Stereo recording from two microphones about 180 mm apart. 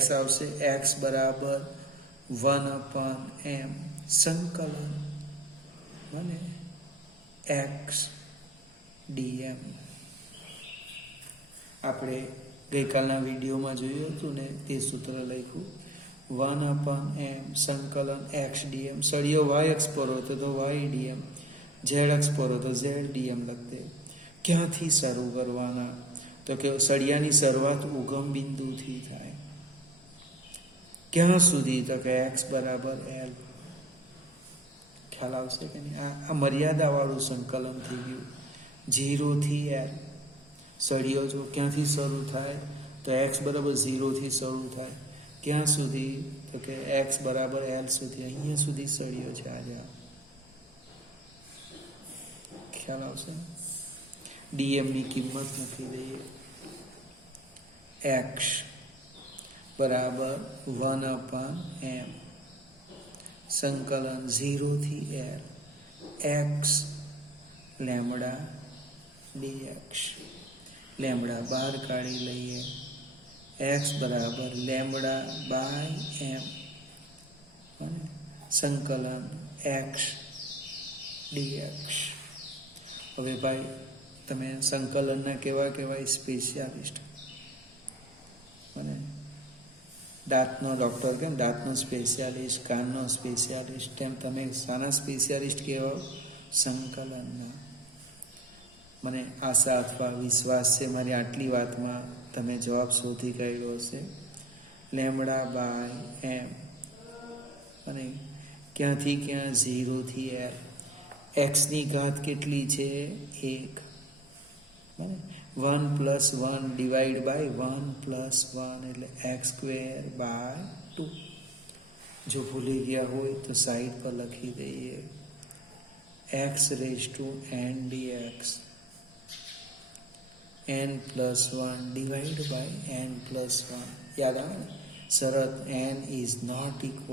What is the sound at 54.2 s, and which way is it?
A man's voice, 40° right (ahead or behind).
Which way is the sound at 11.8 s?
40° right (ahead or behind).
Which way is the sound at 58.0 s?
50° right (ahead or behind).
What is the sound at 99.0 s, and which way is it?
A man's voice, 45° right (ahead or behind).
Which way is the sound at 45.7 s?
45° right (ahead or behind).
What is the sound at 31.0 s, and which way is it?
A man's voice, 45° right (ahead or behind).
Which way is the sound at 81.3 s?
45° right (ahead or behind).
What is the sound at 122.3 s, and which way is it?
Mantra, 40° right (ahead or behind).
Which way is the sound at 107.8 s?
45° right (ahead or behind).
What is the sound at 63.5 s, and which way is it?
A man's voice, 50° right (ahead or behind).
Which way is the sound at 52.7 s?
45° right (ahead or behind).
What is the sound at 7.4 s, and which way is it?
Mantra, 50° right (ahead or behind).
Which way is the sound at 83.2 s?
45° right (ahead or behind).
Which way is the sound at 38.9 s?
45° right (ahead or behind).